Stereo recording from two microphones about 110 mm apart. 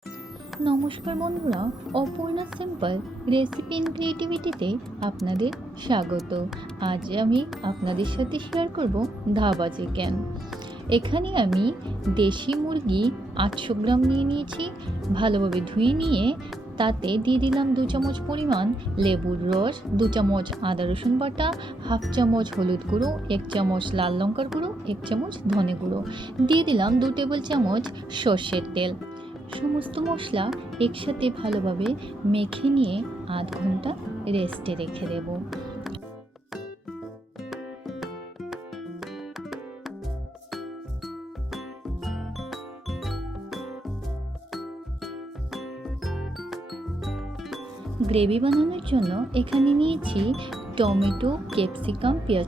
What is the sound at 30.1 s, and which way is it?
Speech, 55° right (ahead or behind).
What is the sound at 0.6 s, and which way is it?
A woman's voice, 55° right (ahead or behind).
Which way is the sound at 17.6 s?
45° right (ahead or behind).